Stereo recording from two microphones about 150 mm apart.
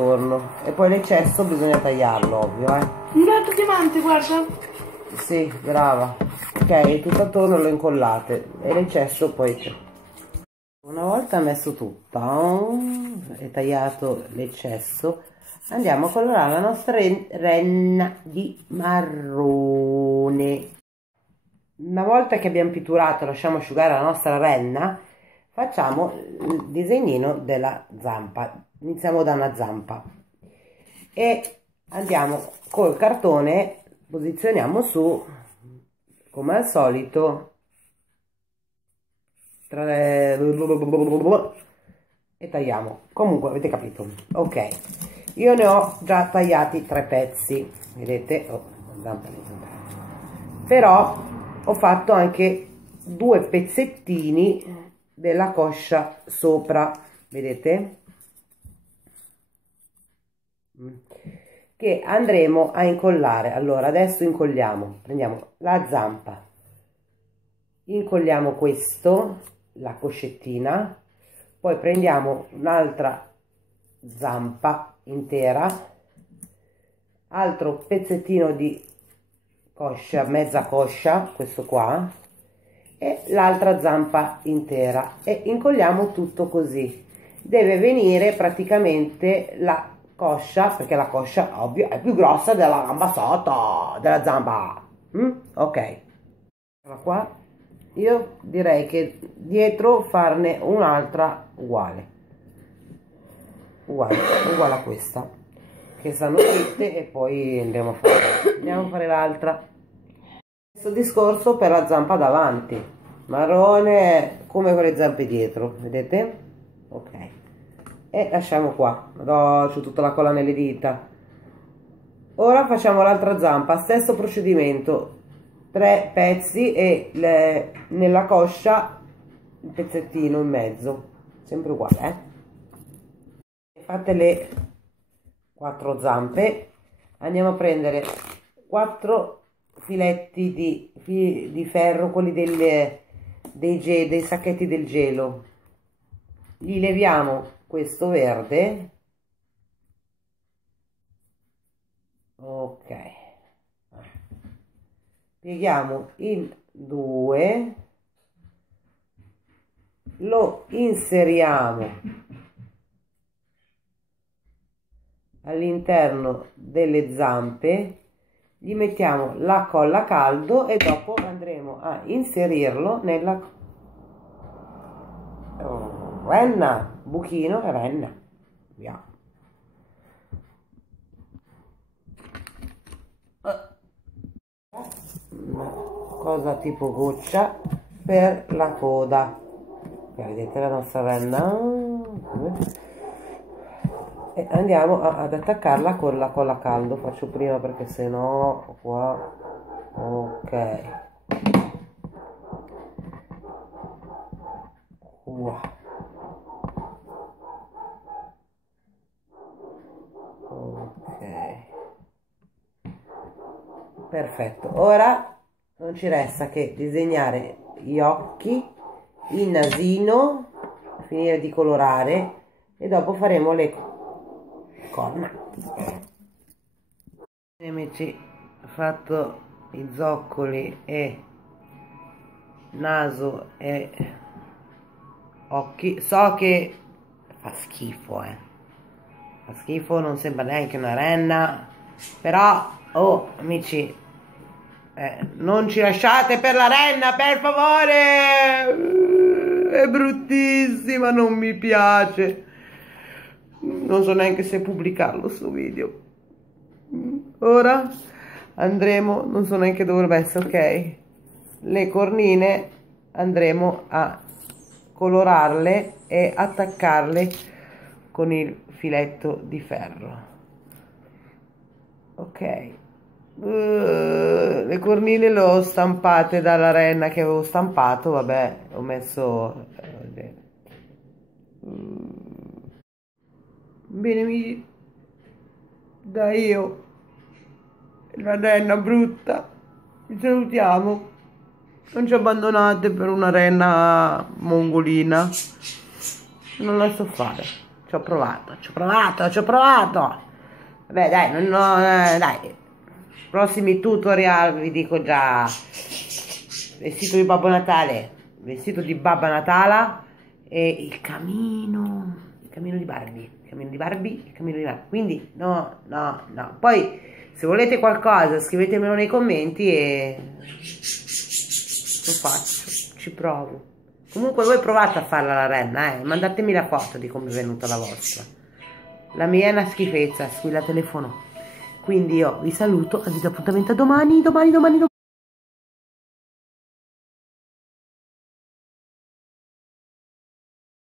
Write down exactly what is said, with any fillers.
E poi l'eccesso bisogna tagliarlo, ovvio, eh. Un altro diamante, guarda. Sì, brava. Ok, tutto attorno lo incollate e l'eccesso poi... Una volta messo tutto e tagliato l'eccesso, andiamo a colorare la nostra renna di marrone. Una volta che abbiamo pitturato, lasciamo asciugare la nostra renna, facciamo il disegnino della zampa. Iniziamo da una zampa e andiamo col cartone, posizioniamo su come al solito tra le... e tagliamo. Comunque avete capito, ok. Io ne ho già tagliati tre pezzi, vedete, oh, zampa, però ho fatto anche due pezzettini della coscia sopra, vedete, che andremo a incollare. Allora adesso incolliamo, prendiamo la zampa, incolliamo questo, la coscettina, poi prendiamo un'altra zampa intera, altro pezzettino di coscia, mezza coscia, questo qua, e l'altra zampa intera, e incolliamo tutto così. Deve venire praticamente la coscia, perché la coscia ovvio è più grossa della gamba sotto, della zampa. mm? Ok, allora qua io direi che dietro farne un'altra uguale uguale uguale a questa, che stanno dritte, e poi andiamo a fare andiamo a fare l'altra. Questo discorso per la zampa davanti, marrone come con le zampe dietro, vedete? Ok, e lasciamo qua. Madò, c'ho tutta la colla nelle dita. Ora facciamo l'altra zampa, stesso procedimento, tre pezzi e le, nella coscia il pezzettino in mezzo, sempre uguale, eh? Fate le quattro zampe, andiamo a prendere quattro filetti di, di ferro, quelli delle, dei, dei sacchetti del gelo, li leviamo questo verde, ok, pieghiamo in due, lo inseriamo all'interno delle zampe, gli mettiamo la colla a caldo e dopo andremo a inserirlo nella renna, buchino e renna, via. Cosa tipo goccia per la coda. Vedete la nostra renna, e andiamo a, ad attaccarla con la colla a caldo. Faccio prima perché se no qua, ok, wow. Ok, perfetto. Ora non ci resta che disegnare gli occhi, il nasino, finire di colorare e dopo faremo le corna. Amici, ho fatto i zoccoli e naso e occhi. So che fa schifo, eh fa schifo, non sembra neanche una renna, però oh amici, Eh, non ci lasciate per la renna, per favore, è bruttissima, non mi piace, non so neanche se pubblicarlo sto video. Ora andremo, non so neanche dove dovrebbe essere, ok, le cornine andremo a colorarle e attaccarle con il filetto di ferro, ok. Uh, le cornine le ho stampate dalla renna che avevo stampato, vabbè, ho messo uh. bene, mi da io la renna brutta, vi salutiamo, non ci abbandonate per una renna mongolina, non la so fare, ci ho provato, ci ho provato, ci ho provato, vabbè dai, non, no, eh, dai, prossimi tutorial vi dico già vestito di Babbo Natale, vestito di Babba Natale e il camino, il camino di Barbie, il camino di Barbie, il camino di Barbie, quindi no, no, no, poi se volete qualcosa scrivetemelo nei commenti e lo faccio, ci provo. Comunque voi provate a farla la renna, eh, mandatemi la foto di come è venuta la vostra, la mia è una schifezza, squilla telefono. Quindi io vi saluto, vi do appuntamento a domani, domani, domani, domani.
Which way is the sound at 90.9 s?
20° right (ahead or behind).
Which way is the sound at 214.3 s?
15° right (ahead or behind).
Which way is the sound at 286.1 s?
Centre (ahead or behind).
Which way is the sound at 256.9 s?
5° left (ahead or behind).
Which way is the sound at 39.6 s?
15° right (ahead or behind).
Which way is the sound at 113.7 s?
15° right (ahead or behind).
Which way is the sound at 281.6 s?
Centre (ahead or behind).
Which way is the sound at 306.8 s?
Centre (ahead or behind).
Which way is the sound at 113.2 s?
10° right (ahead or behind).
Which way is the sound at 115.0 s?
35° right (ahead or behind).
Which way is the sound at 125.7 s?
20° right (ahead or behind).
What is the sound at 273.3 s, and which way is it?
Speech, 5° left (ahead or behind).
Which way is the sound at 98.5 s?
15° right (ahead or behind).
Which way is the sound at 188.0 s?
20° right (ahead or behind).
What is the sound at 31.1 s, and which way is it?
Speech, 5° right (ahead or behind).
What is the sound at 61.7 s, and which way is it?
Speech, 15° right (ahead or behind).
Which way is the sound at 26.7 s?
25° right (ahead or behind).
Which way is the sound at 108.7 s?
20° right (ahead or behind).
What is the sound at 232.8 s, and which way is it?
A man's voice, centre (ahead or behind).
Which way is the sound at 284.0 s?
Centre (ahead or behind).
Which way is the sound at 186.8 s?
5° right (ahead or behind).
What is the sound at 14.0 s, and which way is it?
A woman's voice, 20° right (ahead or behind).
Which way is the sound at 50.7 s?
15° right (ahead or behind).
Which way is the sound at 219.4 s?
20° right (ahead or behind).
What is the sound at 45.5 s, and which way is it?
Speech, 5° right (ahead or behind).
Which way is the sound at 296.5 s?
Centre (ahead or behind).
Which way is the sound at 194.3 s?
15° right (ahead or behind).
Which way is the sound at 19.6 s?
10° right (ahead or behind).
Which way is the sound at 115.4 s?
45° right (ahead or behind).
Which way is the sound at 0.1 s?
15° right (ahead or behind).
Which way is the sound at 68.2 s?
15° right (ahead or behind).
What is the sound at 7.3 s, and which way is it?
A woman's voice, 25° right (ahead or behind).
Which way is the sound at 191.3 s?
15° right (ahead or behind).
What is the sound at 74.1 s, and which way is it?
Speech, 15° right (ahead or behind).